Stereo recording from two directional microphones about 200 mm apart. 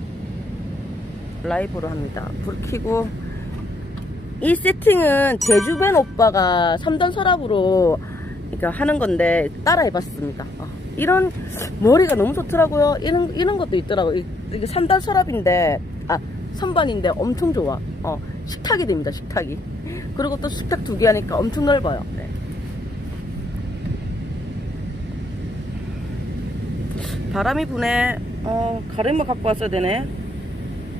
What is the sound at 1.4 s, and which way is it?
Speech, 5° left (ahead or behind).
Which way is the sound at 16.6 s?
25° left (ahead or behind).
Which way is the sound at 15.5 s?
15° left (ahead or behind).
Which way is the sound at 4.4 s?
10° left (ahead or behind).